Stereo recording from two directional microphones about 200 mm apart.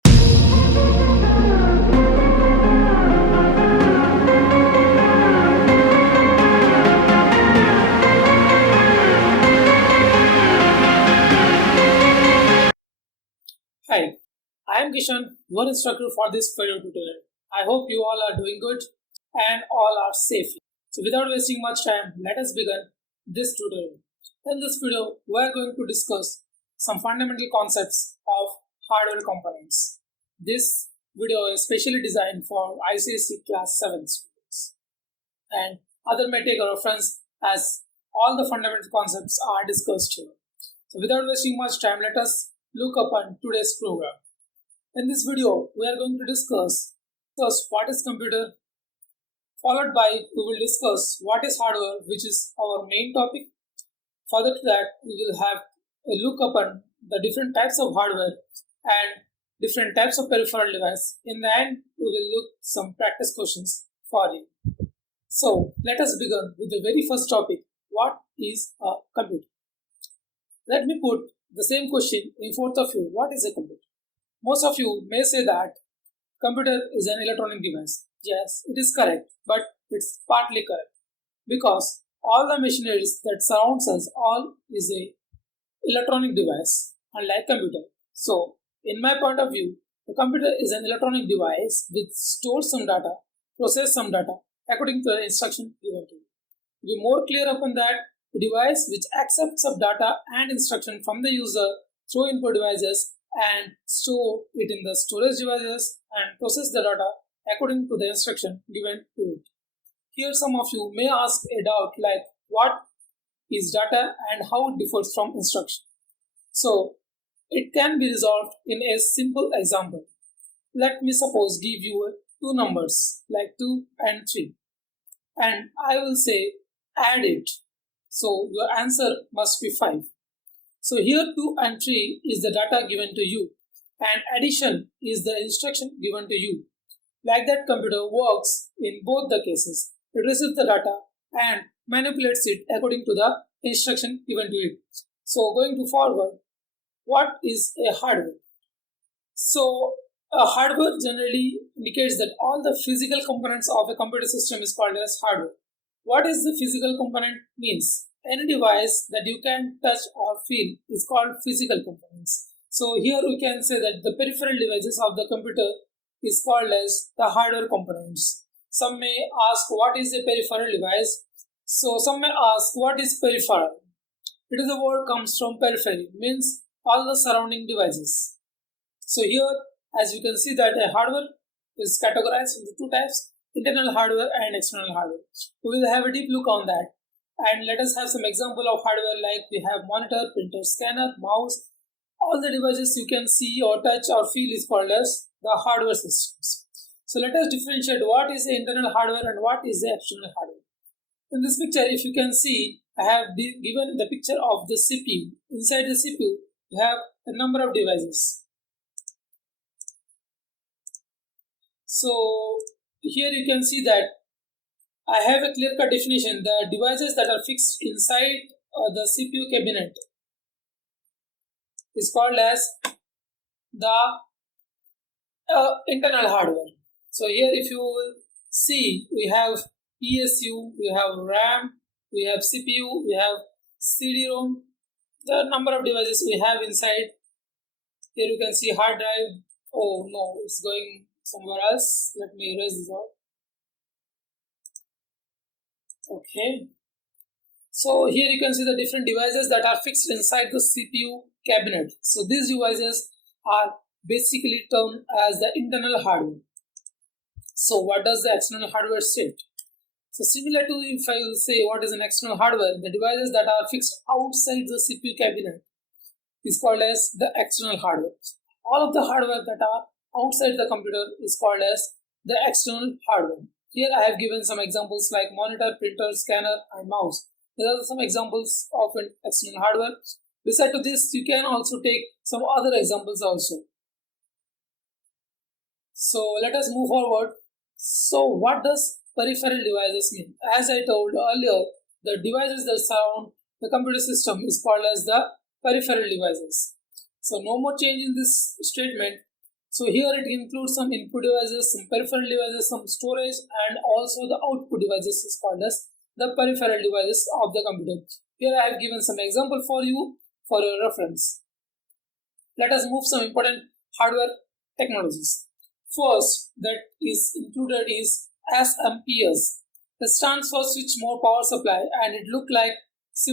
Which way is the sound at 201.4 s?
20° left (ahead or behind).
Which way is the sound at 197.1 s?
20° left (ahead or behind).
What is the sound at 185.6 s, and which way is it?
Speech, 20° left (ahead or behind).